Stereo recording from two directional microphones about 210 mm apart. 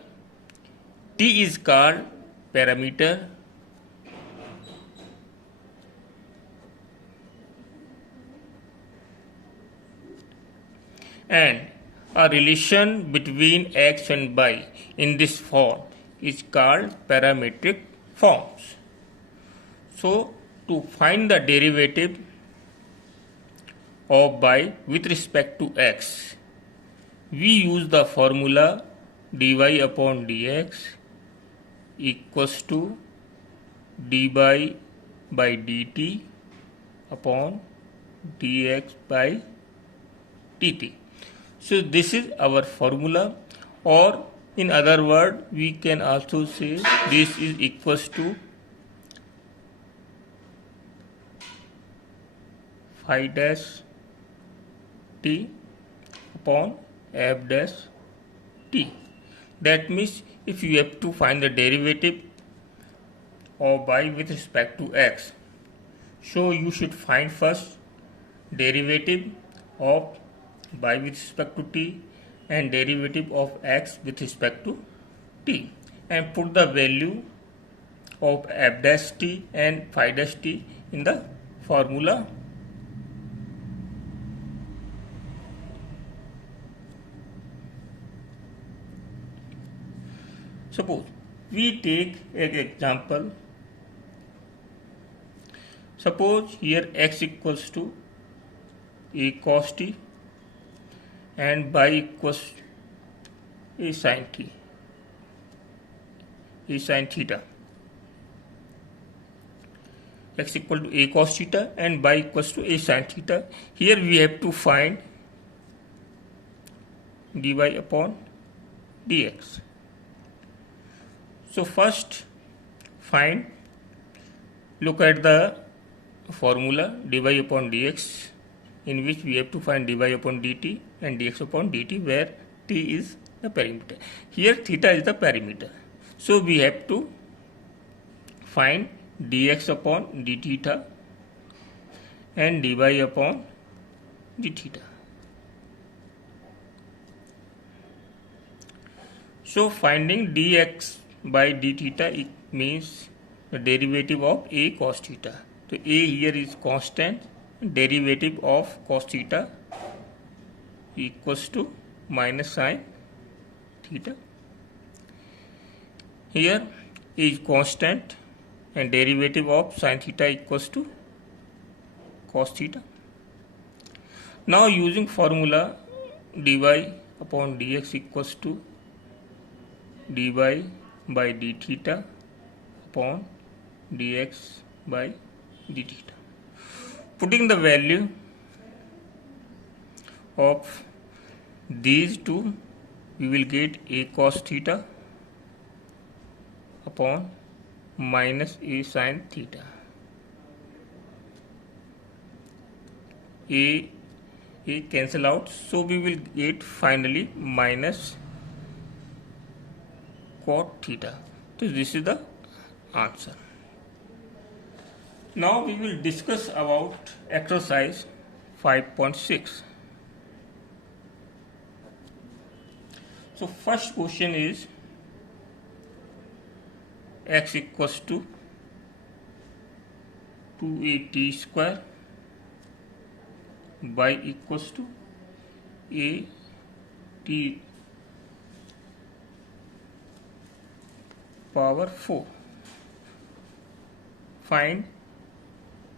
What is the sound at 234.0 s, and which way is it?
A man's voice, 50° left (ahead or behind).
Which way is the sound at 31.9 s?
45° left (ahead or behind).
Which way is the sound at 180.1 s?
45° left (ahead or behind).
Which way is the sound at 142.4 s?
45° left (ahead or behind).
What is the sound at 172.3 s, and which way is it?
A man's voice, 45° left (ahead or behind).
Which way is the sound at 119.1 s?
45° left (ahead or behind).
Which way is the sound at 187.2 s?
50° left (ahead or behind).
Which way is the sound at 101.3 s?
45° left (ahead or behind).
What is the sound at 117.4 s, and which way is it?
A man's voice, 45° left (ahead or behind).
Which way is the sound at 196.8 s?
50° left (ahead or behind).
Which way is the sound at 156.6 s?
45° left (ahead or behind).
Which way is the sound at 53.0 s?
45° left (ahead or behind).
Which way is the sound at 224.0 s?
45° left (ahead or behind).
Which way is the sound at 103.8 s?
45° left (ahead or behind).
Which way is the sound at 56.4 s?
40° left (ahead or behind).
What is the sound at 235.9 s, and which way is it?
A man's voice, 50° left (ahead or behind).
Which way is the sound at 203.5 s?
50° left (ahead or behind).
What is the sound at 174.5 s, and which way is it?
A man's voice, 45° left (ahead or behind).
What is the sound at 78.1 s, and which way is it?
Speech, 40° left (ahead or behind).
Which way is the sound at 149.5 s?
45° left (ahead or behind).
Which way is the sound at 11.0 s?
40° left (ahead or behind).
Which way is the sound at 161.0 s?
45° left (ahead or behind).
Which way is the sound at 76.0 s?
40° left (ahead or behind).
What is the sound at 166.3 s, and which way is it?
A man's voice, 45° left (ahead or behind).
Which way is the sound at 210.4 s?
50° left (ahead or behind).